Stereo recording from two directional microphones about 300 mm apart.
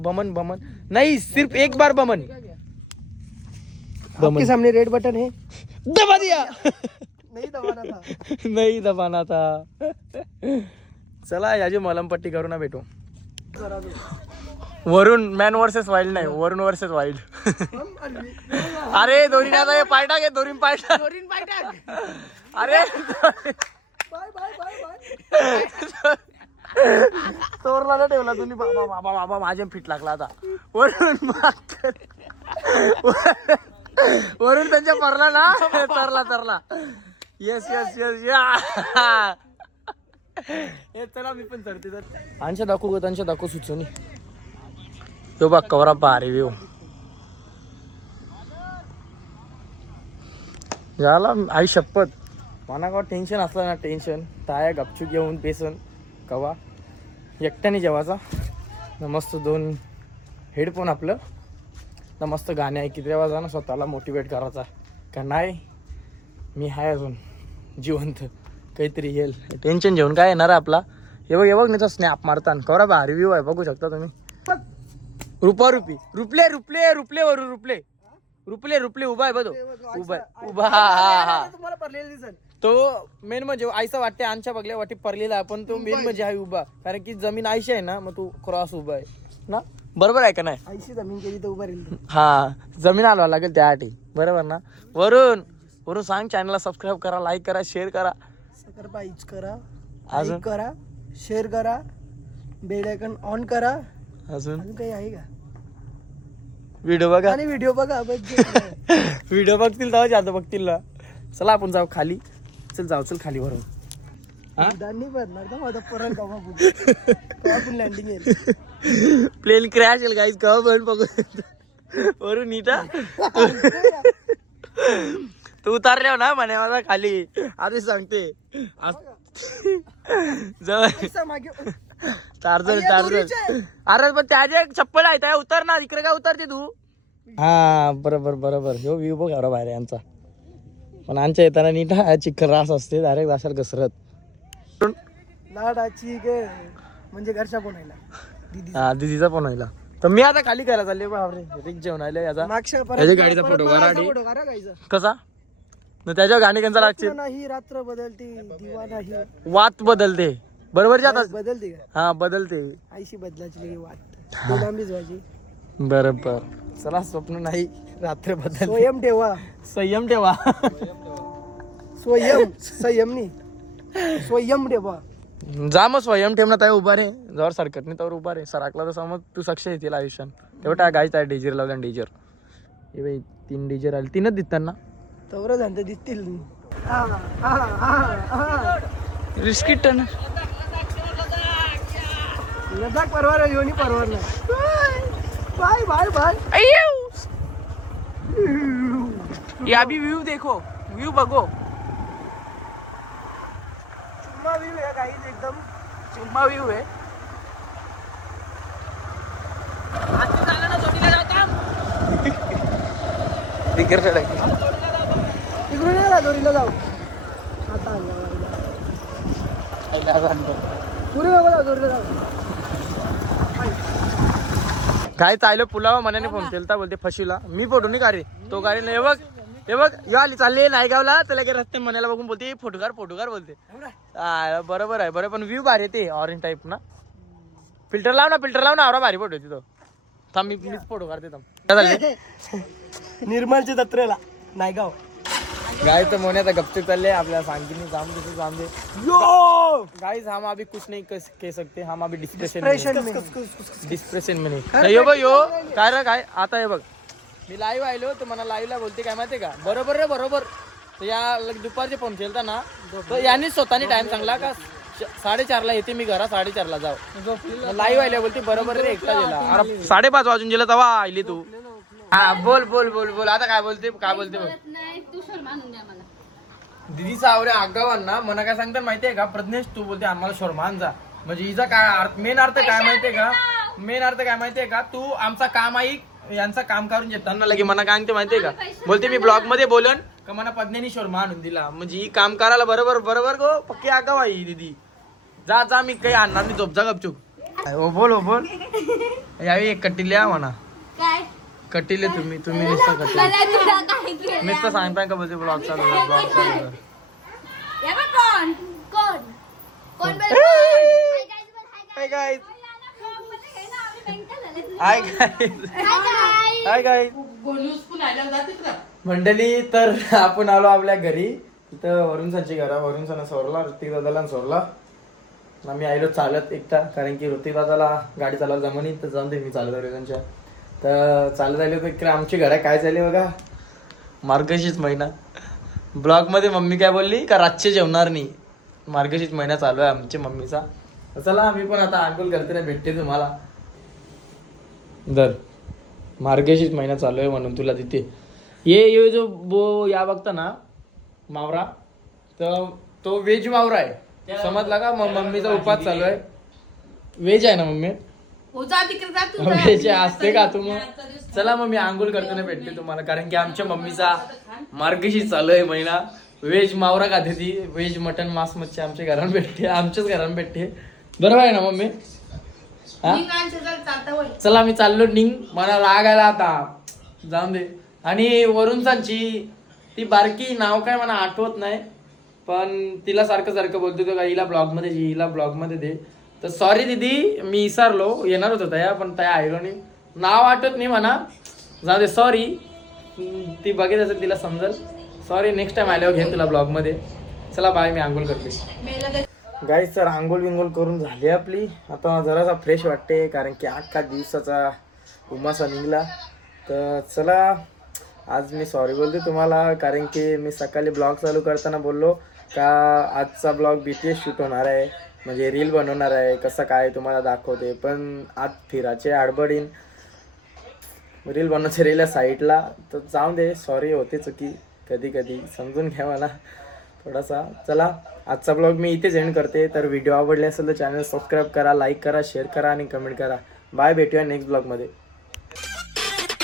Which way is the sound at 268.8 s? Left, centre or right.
Left.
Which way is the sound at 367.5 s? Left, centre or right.
Centre.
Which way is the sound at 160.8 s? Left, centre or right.
Centre.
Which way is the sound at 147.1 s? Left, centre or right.
Centre.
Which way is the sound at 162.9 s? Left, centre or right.
Centre.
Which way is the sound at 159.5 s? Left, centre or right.
Centre.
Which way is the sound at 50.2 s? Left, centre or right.
Centre.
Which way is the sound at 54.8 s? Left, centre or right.
Left.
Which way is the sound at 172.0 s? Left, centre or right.
Centre.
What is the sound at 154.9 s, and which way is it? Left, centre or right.
A man's voice, centre.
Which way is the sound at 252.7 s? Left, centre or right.
Centre.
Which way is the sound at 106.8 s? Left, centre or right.
Centre.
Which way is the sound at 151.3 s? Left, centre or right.
Left.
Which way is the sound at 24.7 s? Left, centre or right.
Left.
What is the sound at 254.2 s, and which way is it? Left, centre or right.
Speech, left.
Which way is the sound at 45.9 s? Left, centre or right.
Centre.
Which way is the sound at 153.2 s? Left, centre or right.
Centre.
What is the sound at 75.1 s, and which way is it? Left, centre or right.
Speech, centre.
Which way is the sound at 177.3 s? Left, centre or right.
Centre.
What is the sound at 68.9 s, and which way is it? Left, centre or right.
Speech, centre.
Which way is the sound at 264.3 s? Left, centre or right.
Centre.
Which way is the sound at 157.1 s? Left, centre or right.
Centre.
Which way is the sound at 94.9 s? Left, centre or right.
Centre.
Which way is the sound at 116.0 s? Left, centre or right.
Centre.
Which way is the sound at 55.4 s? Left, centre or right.
Centre.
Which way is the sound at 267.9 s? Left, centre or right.
Centre.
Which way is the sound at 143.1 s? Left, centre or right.
Right.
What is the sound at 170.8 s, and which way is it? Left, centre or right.
Speech, centre.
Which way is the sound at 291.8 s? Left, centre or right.
Centre.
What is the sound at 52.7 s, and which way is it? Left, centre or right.
Speech, centre.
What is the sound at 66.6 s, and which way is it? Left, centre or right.
A man's voice, centre.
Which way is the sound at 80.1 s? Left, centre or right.
Centre.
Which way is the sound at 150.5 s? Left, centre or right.
Centre.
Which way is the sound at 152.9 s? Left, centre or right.
Centre.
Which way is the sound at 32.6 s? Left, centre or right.
Centre.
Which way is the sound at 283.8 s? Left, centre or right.
Centre.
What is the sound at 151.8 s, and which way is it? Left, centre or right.
A man's voice, centre.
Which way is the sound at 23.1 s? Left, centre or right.
Centre.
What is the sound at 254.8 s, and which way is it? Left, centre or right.
Speech, centre.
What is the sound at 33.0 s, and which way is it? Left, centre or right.
A man's voice, centre.